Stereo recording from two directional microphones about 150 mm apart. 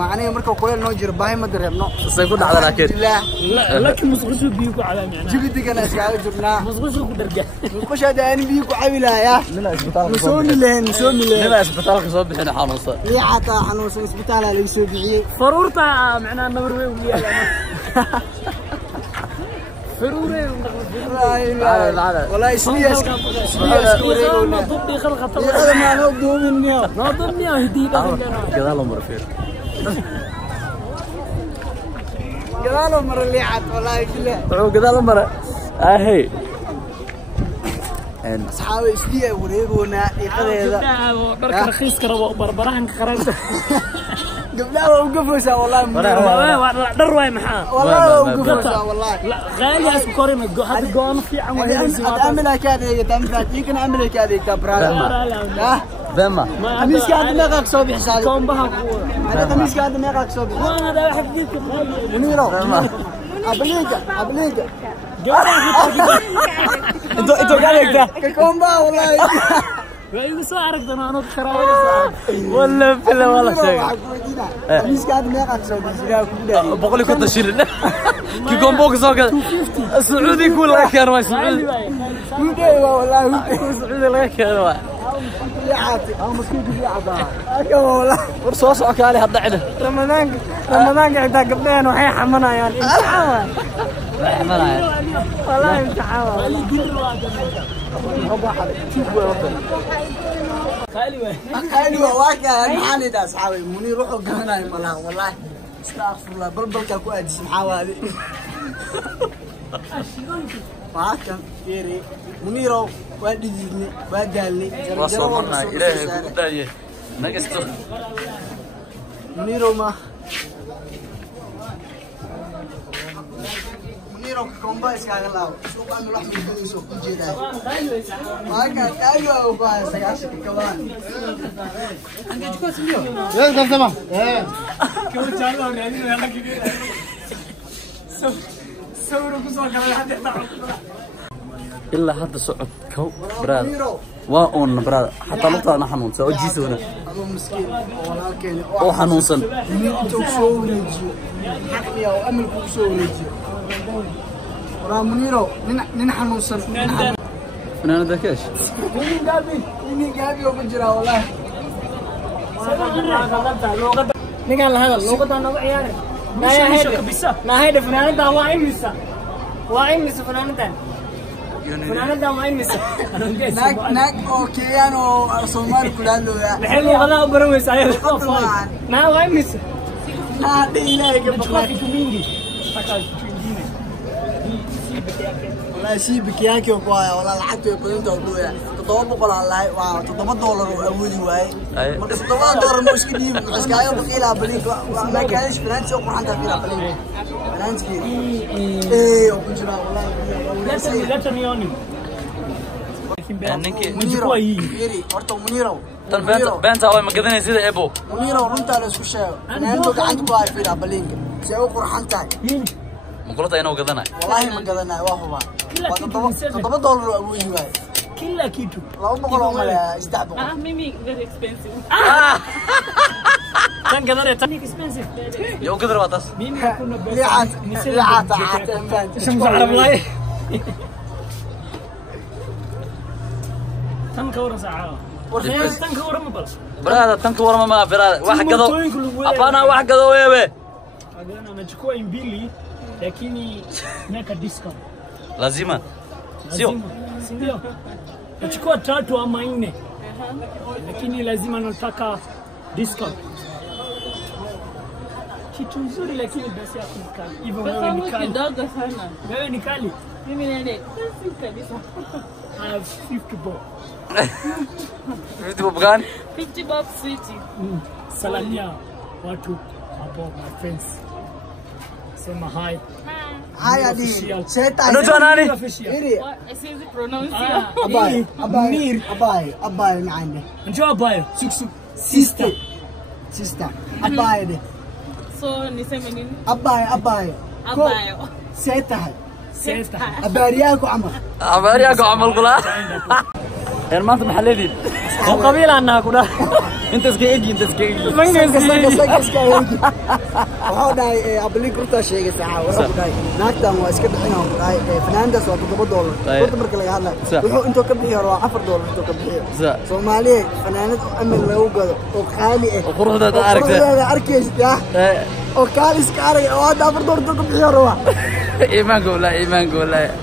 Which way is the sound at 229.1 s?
90° right.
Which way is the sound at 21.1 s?
15° right (ahead or behind).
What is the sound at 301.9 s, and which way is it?
A man's voice, 10° left (ahead or behind).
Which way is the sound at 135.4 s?
Centre (ahead or behind).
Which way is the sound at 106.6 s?
5° right (ahead or behind).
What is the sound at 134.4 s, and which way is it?
Speech, 10° right (ahead or behind).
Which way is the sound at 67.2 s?
40° left (ahead or behind).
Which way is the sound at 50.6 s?
10° right (ahead or behind).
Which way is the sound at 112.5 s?
50° right (ahead or behind).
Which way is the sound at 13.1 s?
45° right (ahead or behind).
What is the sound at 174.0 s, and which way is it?
Speech, 35° right (ahead or behind).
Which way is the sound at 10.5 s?
15° right (ahead or behind).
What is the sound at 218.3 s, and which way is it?
Speech, 5° right (ahead or behind).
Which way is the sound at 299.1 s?
15° left (ahead or behind).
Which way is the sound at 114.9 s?
20° right (ahead or behind).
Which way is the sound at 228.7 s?
5° right (ahead or behind).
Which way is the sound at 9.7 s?
5° left (ahead or behind).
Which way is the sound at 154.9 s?
10° left (ahead or behind).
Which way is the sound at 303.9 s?
20° left (ahead or behind).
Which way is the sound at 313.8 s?
25° left (ahead or behind).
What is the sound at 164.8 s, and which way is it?
A woman's voice, 90° right.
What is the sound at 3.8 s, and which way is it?
Speech, 60° left (ahead or behind).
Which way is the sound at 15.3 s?
15° left (ahead or behind).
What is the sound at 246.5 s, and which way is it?
Speech, 40° right (ahead or behind).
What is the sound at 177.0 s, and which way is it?
Speech, 10° right (ahead or behind).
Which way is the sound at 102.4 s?
45° right (ahead or behind).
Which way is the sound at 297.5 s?
10° left (ahead or behind).